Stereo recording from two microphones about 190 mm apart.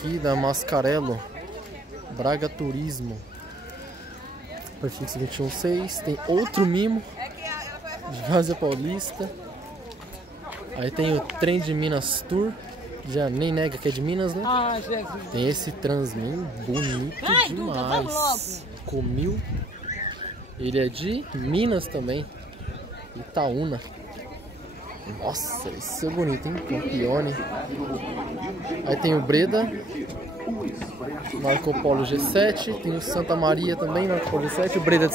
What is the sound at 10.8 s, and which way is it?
Speech, 30° right (ahead or behind).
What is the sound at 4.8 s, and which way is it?
Speech, 20° right (ahead or behind).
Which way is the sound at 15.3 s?
25° right (ahead or behind).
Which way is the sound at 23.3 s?
25° right (ahead or behind).